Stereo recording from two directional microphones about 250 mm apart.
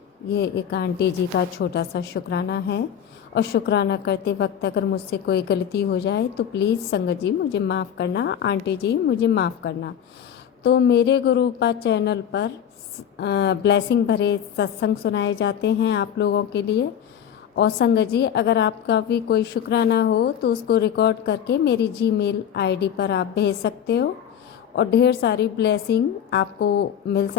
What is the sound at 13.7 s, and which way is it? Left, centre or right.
A woman's voice, left.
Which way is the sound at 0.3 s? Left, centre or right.
Left.